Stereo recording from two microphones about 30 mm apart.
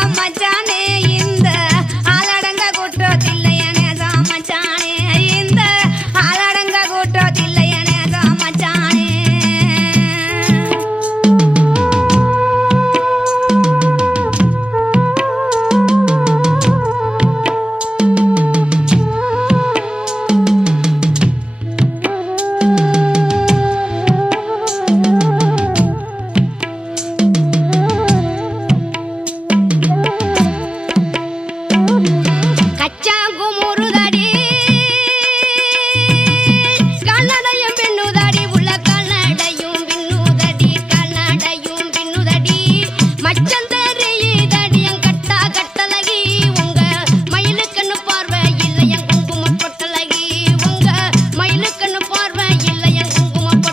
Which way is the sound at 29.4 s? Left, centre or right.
Right.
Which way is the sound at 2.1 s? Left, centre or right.
Right.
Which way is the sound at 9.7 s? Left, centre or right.
Right.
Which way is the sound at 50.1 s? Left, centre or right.
Right.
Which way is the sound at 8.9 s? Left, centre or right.
Right.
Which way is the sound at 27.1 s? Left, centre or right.
Right.